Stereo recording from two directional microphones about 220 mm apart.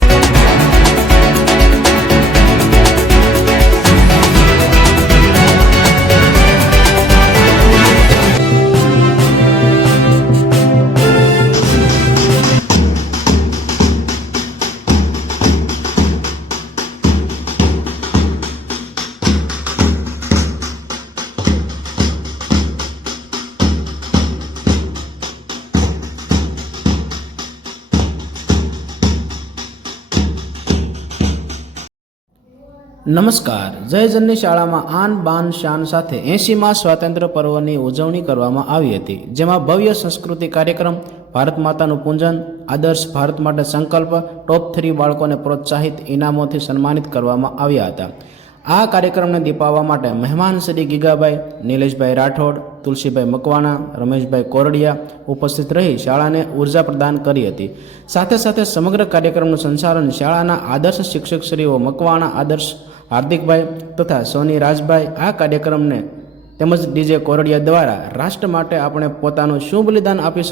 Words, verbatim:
નમસ્કાર. જય જનની શાળામાં આન બાન શાન સાથે એંશીમાં સ્વાતંત્ર્ય પર્વની ઉજવણી કરવામાં આવી હતી, જેમાં ભવ્ય સંસ્કૃતિ કાર્યક્રમ, ભારત માતાનું પૂજન, આદર્શ ભારત માટે સંકલ્પ, ટોપ થ્રી બાળકોને પ્રોત્સાહિત ઇનામોથી સન્માનિત કરવામાં આવ્યા હતા. આ કાર્યક્રમને દીપાવવા માટે મહેમાન શ્રી ગીગાભાઈ, નિલેશભાઈ રાઠોડ, તુલસીભાઈ મકવાણા, રમેશભાઈ કોરડિયા ઉપસ્થિત રહી શાળાને ઉર્જા પ્રદાન કરી હતી. સાથે સાથે સમગ્ર કાર્યક્રમનું સંચાલન શાળાના આદર્શ શિક્ષક શ્રીઓ મકવાણા આદર્શ હાર્દિકભાઈ તથા સોની રાજભાઈ આ કાર્યક્રમને તેમજ ડીજે કોરડિયા દ્વારા રાષ્ટ્ર માટે આપણે પોતાનું શું બલિદાન આપી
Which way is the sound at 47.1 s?
30° right (ahead or behind).